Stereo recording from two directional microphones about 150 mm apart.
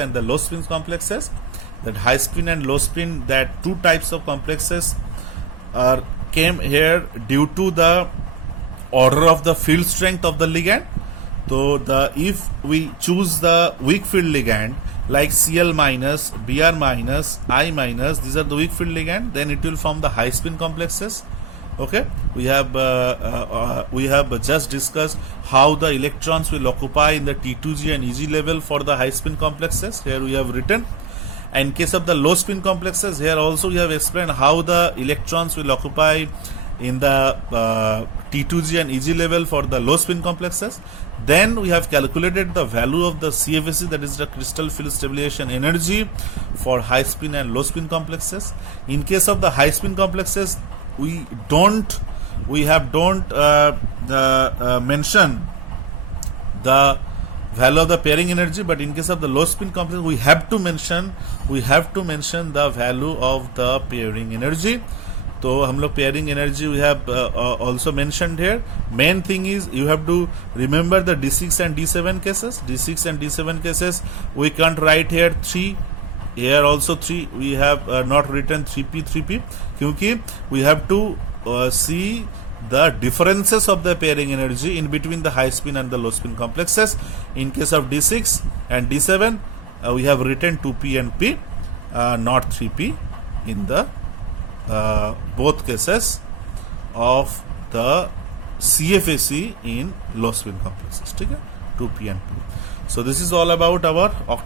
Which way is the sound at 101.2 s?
45° right (ahead or behind).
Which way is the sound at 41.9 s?
45° right (ahead or behind).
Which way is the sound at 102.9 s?
45° right (ahead or behind).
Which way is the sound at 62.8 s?
40° right (ahead or behind).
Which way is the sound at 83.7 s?
50° right (ahead or behind).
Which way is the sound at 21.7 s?
45° right (ahead or behind).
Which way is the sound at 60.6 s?
35° right (ahead or behind).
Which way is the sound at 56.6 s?
45° right (ahead or behind).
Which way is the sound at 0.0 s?
45° right (ahead or behind).